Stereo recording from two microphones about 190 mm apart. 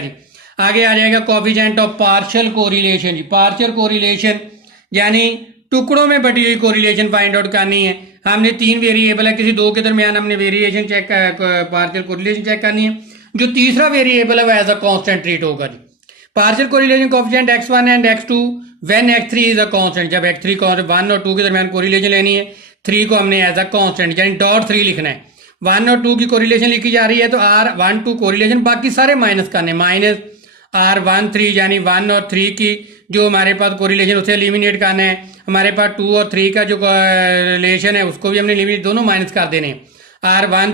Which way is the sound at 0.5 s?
55° right (ahead or behind).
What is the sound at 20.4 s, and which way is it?
Speech, 50° right (ahead or behind).